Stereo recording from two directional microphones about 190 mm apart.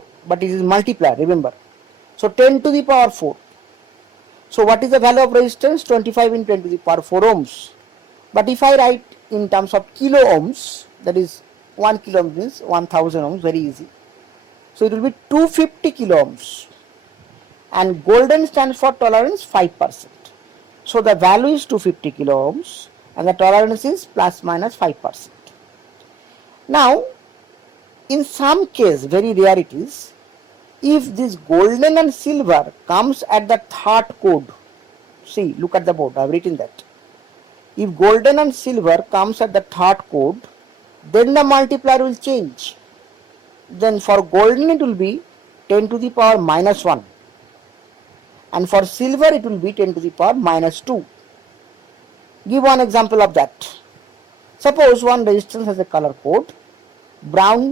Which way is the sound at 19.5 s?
20° right (ahead or behind).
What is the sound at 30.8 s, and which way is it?
A man's voice, 15° right (ahead or behind).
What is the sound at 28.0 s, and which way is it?
A man's voice, 15° right (ahead or behind).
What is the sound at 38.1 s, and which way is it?
A man's voice, 25° right (ahead or behind).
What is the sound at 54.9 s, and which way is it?
A woman's voice, 20° right (ahead or behind).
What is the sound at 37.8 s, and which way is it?
Speech, 15° right (ahead or behind).